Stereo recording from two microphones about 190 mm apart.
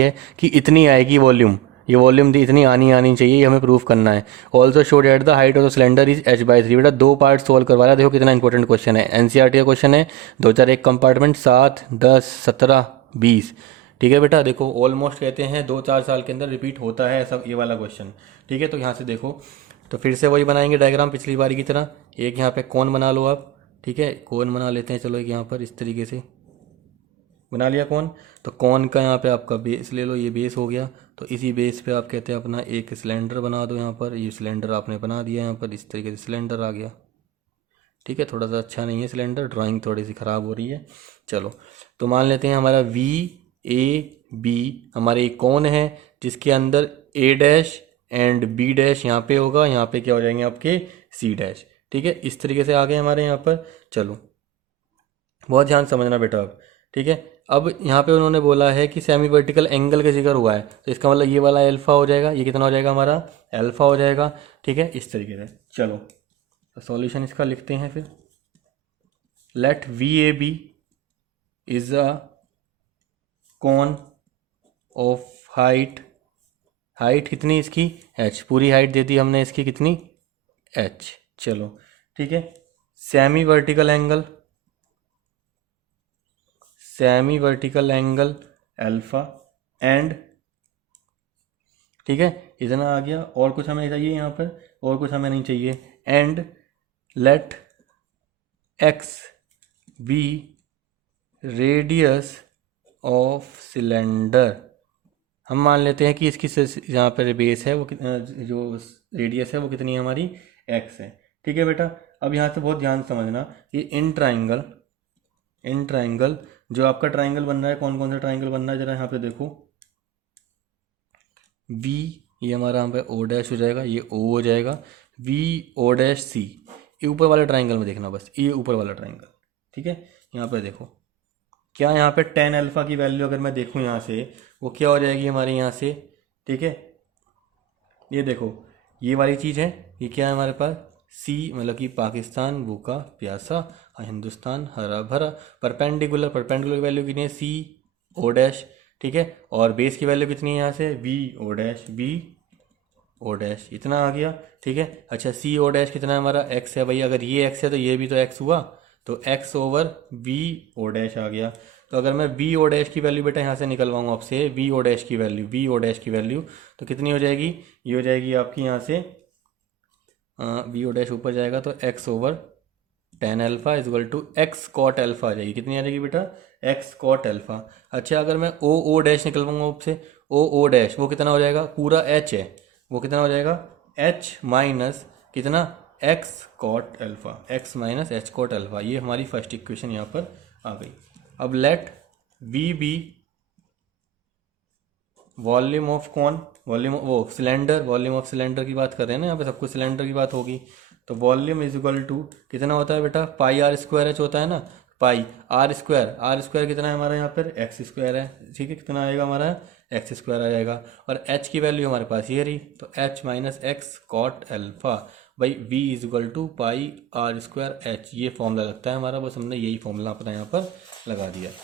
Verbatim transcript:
है कि इतनी आएगी वॉल्यूम, ये वॉल्यूम इतनी आनी आनी चाहिए, ये हमें प्रूफ करना है। Also show that the height of the cylinder is H by three. बेटा दो पार्ट सोल्व करवा रहा है, देखो कितना इंपॉर्टेंट क्वेश्चन है, एनसीईआरटी का क्वेश्चन है, दो हज़ार एक कंपार्टमेंट, सात दस सत्रह बीस। ठीक है बेटा, देखो ऑलमोस्ट कहते हैं दो चार साल के अंदर रिपीट होता है सब ये वाला क्वेश्चन। ठीक है, तो यहाँ से देखो, तो फिर से वही बनाएंगे डायग्राम पिछली बारी की तरह। एक यहाँ पे कौन बना लो आप, ठीक है, कौन बना लेते हैं, चलो एक यहाँ पर इस तरीके से बना लिया कौन। तो कौन का यहाँ पे आपका बेस ले लो, ये बेस हो गया, तो इसी बेस पे आप कहते हैं अपना एक सिलेंडर बना दो यहाँ पर। ये सिलेंडर आपने बना दिया यहाँ पर, इस तरीके से सिलेंडर आ गया। ठीक है, थोड़ा सा अच्छा नहीं है सिलेंडर, ड्राइंग थोड़ी सी ख़राब हो रही है। चलो तो मान लेते हैं हमारा वी ए बी हमारे कौन है जिसके अंदर ए डैश एंड बी डैश यहाँ पे होगा, यहाँ पे क्या हो जाएंगे आपके सी डैश। ठीक है, इस तरीके से आ गए हमारे यहाँ पर। चलो बहुत ध्यान समझना बेटा अब। ठीक है, अब यहाँ पे उन्होंने बोला है कि सेमी वर्टिकल एंगल का जिक्र हुआ है, तो इसका मतलब ये वाला अल्फा हो जाएगा, ये कितना हो जाएगा हमारा अल्फा हो जाएगा। ठीक है, इस तरीके से। चलो तो सॉल्यूशन इसका लिखते हैं फिर। Late V A B is a cone of height, height कितनी इसकी h, पूरी हाइट दे दी हमने इसकी कितनी h। चलो ठीक है, semi vertical angle, semi vertical angle alpha and, ठीक है इतना आ गया। और कुछ हमें चाहिए यहाँ पर, और कुछ हमें नहीं चाहिए। And let x B radius of cylinder, हम मान लेते हैं कि इसकी यहाँ पर बेस है वो जो रेडियस है वो कितनी है हमारी एक्स है। ठीक है बेटा, अब यहाँ से बहुत ध्यान समझना, ये इन ट्राइंगल, इन ट्राइंगल जो आपका ट्राइंगल बन रहा है, कौन कौन सा ट्राइंगल बन रहा है जरा यहाँ पे देखो। वी ये हमारा यहाँ पे ओ डैश हो जाएगा, ये ओ हो जाएगा, वी ओ डैश सी, ये ऊपर वाले ट्राइंगल में देखना बस, ये ऊपर वाला ट्राइंगल। ठीक है, यहाँ पे देखो क्या यहाँ पे टेन अल्फा की वैल्यू अगर मैं देखूँ यहाँ से वो क्या हो जाएगी हमारे यहाँ से। ठीक है, ये देखो ये वाली चीज़ है, ये क्या है हमारे पास सी, मतलब कि पाकिस्तान भूखा प्यासा, हिंदुस्तान हरा भरा। परपेंडिकुलर, परपेंडिकुलर की वैल्यू कितनी है सी ओ डैश। ठीक है, और बेस की वैल्यू कितनी है यहाँ से V O dash, V O dash, इतना आ गया। ठीक है, अच्छा सी ओ डैश कितना है हमारा एक्स है भाई, अगर ये एक्स है तो ये भी तो एक्स हुआ, तो x over V O dash आ गया। तो अगर मैं वी ओ डैश की वैल्यू बेटा यहाँ से निकलवाऊँ आपसे, वी ओ डैश की वैल्यू, वी ओ डैश की वैल्यू तो कितनी हो जाएगी, ये हो जाएगी आपकी यहाँ से वी ओ डैश ऊपर जाएगा तो x over tan alpha is equal to x cot alpha आ जाएगी। कितनी आ जाएगी बेटा एक्स कॉट अल्फा। अच्छा अगर मैं ओ ओ डैश निकलवाऊँगा आपसे, ओ ओ डैश वो कितना हो जाएगा, पूरा एच है वो कितना हो जाएगा एच माइनस कितना x cot alpha, x minus H cot alpha. ये हमारी फर्स्ट इक्वेशन यहाँ पर आ गई। अब late we B volume of कौन, वॉल्यूम वो सिलेंडर, वॉल्यूम ऑफ सिलेंडर की बात कर रहे हैं ना यहाँ पे, सब कुछ सिलेंडर की बात होगी। तो वॉल्यूम इज इक्वल टू कितना होता है बेटा, पाई आर स्क्वायर एच होता है ना, पाई आर स्क्वायर, आर स्क्वायर कितना है हमारा यहाँ पर एक्स स्क्वायर है। ठीक है, कितना आएगा हमारा एक्स स्क्वायर आ जाएगा, और एच की वैल्यू हमारे पास ये रही, तो H minus x cot alpha भाई we is equal to pi are square H, ये फॉर्मूला लगता है हमारा, बस हमने यही फॉर्मूला अपना यहाँ पर लगा दिया।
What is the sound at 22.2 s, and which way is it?
Speech, 45° right (ahead or behind).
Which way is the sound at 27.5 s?
50° right (ahead or behind).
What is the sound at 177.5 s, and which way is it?
A man's voice, 40° right (ahead or behind).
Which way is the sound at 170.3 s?
40° right (ahead or behind).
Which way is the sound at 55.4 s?
35° right (ahead or behind).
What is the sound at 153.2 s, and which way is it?
Speech, 40° right (ahead or behind).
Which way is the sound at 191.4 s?
40° right (ahead or behind).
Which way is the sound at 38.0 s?
45° right (ahead or behind).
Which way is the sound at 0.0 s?
60° right (ahead or behind).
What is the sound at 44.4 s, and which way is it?
Speech, 40° right (ahead or behind).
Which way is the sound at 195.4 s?
40° right (ahead or behind).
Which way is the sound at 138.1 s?
50° right (ahead or behind).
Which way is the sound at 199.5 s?
40° right (ahead or behind).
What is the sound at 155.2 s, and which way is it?
Speech, 40° right (ahead or behind).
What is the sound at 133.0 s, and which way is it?
Speech, 55° right (ahead or behind).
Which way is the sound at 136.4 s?
50° right (ahead or behind).